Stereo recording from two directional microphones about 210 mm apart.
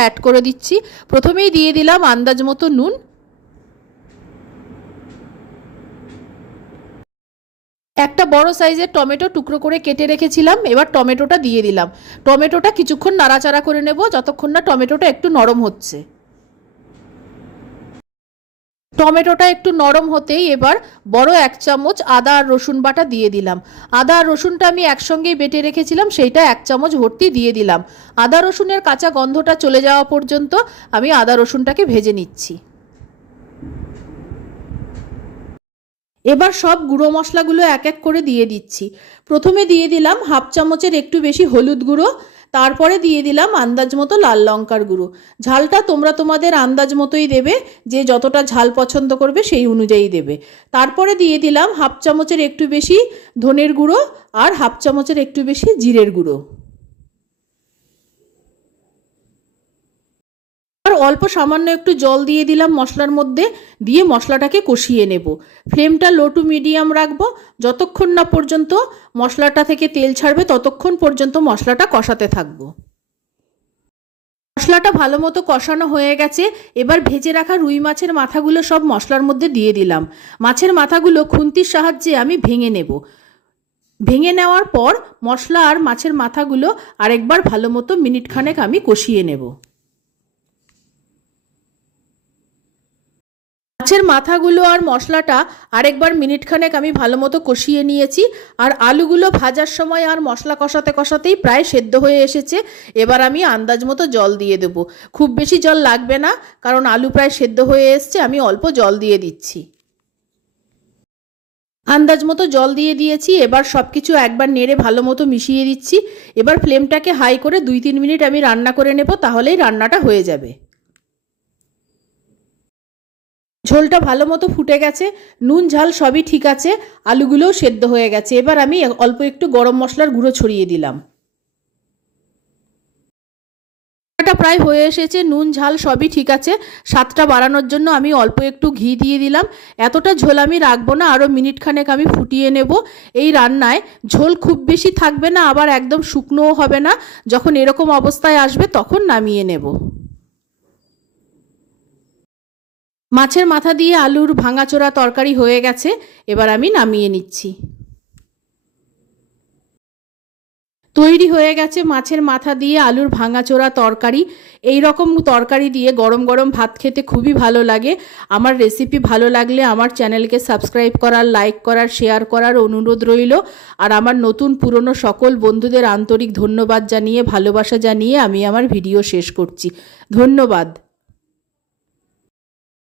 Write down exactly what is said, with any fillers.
Add করে দিচ্ছি। প্রথমেই দিয়ে দিলাম আন্দাজ মতো নুন, একটা বড় সাইজের টমেটো টুকরো করে কেটে রেখেছিলাম। এবার টমেটোটা দিয়ে দিলাম। টমেটোটা কিছুক্ষণ নাড়াচাড়া করে নেব যতক্ষণ না টমেটোটা একটু নরম হচ্ছে। টমেটোটা একটু নরম হতেই এবার বড় এক চামচ আদা আর রসুন বাটা দিয়ে দিলাম। আদা আর রসুনটা আমি একসঙ্গেই বেটে রেখেছিলাম, সেইটা এক চামচ ভর্তি দিয়ে দিলাম। আদা রসুনের কাঁচা গন্ধটা চলে যাওয়া পর্যন্ত আমি আদা রসুনটাকে ভেজে নিচ্ছি। এবার সব গুঁড়ো মশলাগুলো এক এক করে দিয়ে দিচ্ছি। প্রথমে দিয়ে দিলাম হাফ চামচের একটু বেশি হলুদ গুঁড়ো, তারপরে দিয়ে দিলাম আন্দাজ মতো লাল লঙ্কার গুঁড়ো। ঝালটা তোমরা তোমাদের আন্দাজ মতোই দেবে, যে যতটা ঝাল পছন্দ করবে সেই অনুযায়ী দেবে। তারপরে দিয়ে দিলাম হাফ চামচের একটু বেশি ধনের গুঁড়ো আর হাফ চামচের একটু বেশি জিরের গুঁড়ো। আর অল্প সামান্য একটু জল দিয়ে দিলাম মশলার মধ্যে, দিয়ে মশলাটাকে কষিয়ে নেব। ফ্লেমটা লো টু মিডিয়াম রাখবো, যতক্ষণ না পর্যন্ত মশলাটা থেকে তেল ছাড়বে ততক্ষণ পর্যন্ত মশলাটা কষাতে থাকবো। মশলাটা ভালো মতো কষানো হয়ে গেছে। এবার ভেজে রাখা রুই মাছের মাথাগুলো সব মশলার মধ্যে দিয়ে দিলাম। মাছের মাথাগুলো খুন্তির সাহায্যে আমি ভেঙে নেব। ভেঙে নেওয়ার পর মশলা আর মাছের মাথাগুলো আরেকবার ভালো মতো মিনিট খানেক আমি কষিয়ে নেব। মাছের মাথাগুলো আর মশলাটা আরেকবার মিনিট খানেক আমি ভালো মতো কষিয়ে নিয়েছি। আর আলুগুলো ভাজার সময় আর মশলা কষাতে কষাতেই প্রায় সেদ্ধ হয়ে এসেছে। এবার আমি আন্দাজ মতো জল দিয়ে দেব। খুব বেশি জল লাগবে না, কারণ আলু প্রায় সেদ্ধ হয়ে এসছে। আমি অল্প জল দিয়ে দিচ্ছি। আন্দাজ মতো জল দিয়ে দিয়েছি। এবার সব কিছু একবার নেড়ে ভালো মতো মিশিয়ে দিচ্ছি। এবার ফ্লেমটাকে হাই করে দুই তিন মিনিট আমি রান্না করে নেব, তাহলেই রান্নাটা হয়ে যাবে। ঝোলটা ভালো মতো ফুটে গেছে, নুন ঝাল সবই ঠিক আছে, আলুগুলোও সেদ্ধ হয়ে গেছে। এবার আমি অল্প একটু গরম মশলার গুঁড়ো ছড়িয়ে দিলাম। রান্নাটা প্রায় হয়ে এসেছে, নুন ঝাল সবই ঠিক আছে। স্বাদটা বাড়ানোর জন্য আমি অল্প একটু ঘি দিয়ে দিলাম। এতটা ঝোল আমি রাখবো না, আরও মিনিট খানেক আমি ফুটিয়ে নেব। এই রান্নায় ঝোল খুব বেশি থাকবে না, আবার একদম শুকনোও হবে না। যখন এরকম অবস্থায় আসবে তখন নামিয়ে নেব। মাছের মাথা দিয়ে আলুর ভাঙাচোরা তরকারি হয়ে গেছে। এবার আমি নামিয়ে নিচ্ছি। তৈরি হয়ে গেছে মাছের মাথা দিয়ে আলুর ভাঙাচোরা তরকারি। এই রকম তরকারি দিয়ে গরম গরম ভাত খেতে খুবই ভালো লাগে। আমার রেসিপি ভালো লাগলে আমার চ্যানেলকে সাবস্ক্রাইব করার, লাইক করার, শেয়ার করার অনুরোধ রইল। আর আমার নতুন পুরনো সকল বন্ধুদের আন্তরিক ধন্যবাদ জানিয়ে, ভালোবাসা জানিয়ে আমি আমার ভিডিও শেষ করছি। ধন্যবাদ।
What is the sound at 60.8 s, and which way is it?
Speech, 30° right (ahead or behind).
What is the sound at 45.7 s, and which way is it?
Speech, 30° right (ahead or behind).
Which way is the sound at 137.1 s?
40° right (ahead or behind).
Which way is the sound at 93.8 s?
40° right (ahead or behind).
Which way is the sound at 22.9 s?
35° right (ahead or behind).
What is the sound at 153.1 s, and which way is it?
Speech, 35° right (ahead or behind).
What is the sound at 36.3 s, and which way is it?
A woman's voice, 35° right (ahead or behind).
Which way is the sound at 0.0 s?
40° right (ahead or behind).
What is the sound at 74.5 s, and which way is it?
Speech, 35° right (ahead or behind).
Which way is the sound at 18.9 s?
35° right (ahead or behind).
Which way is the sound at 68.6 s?
30° right (ahead or behind).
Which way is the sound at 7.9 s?
40° right (ahead or behind).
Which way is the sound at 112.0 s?
30° right (ahead or behind).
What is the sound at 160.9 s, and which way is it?
Speech, 35° right (ahead or behind).